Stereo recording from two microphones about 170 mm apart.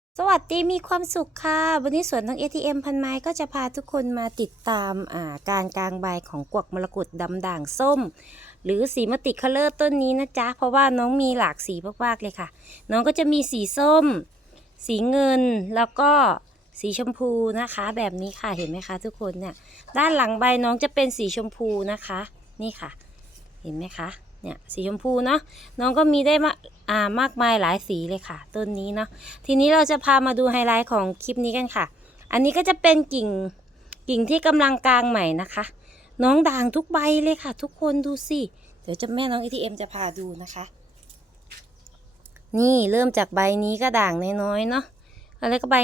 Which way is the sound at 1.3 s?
15° right (ahead or behind).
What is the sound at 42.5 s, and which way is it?
A woman's voice, 15° right (ahead or behind).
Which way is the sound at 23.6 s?
5° right (ahead or behind).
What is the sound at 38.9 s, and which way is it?
A woman's voice, 30° right (ahead or behind).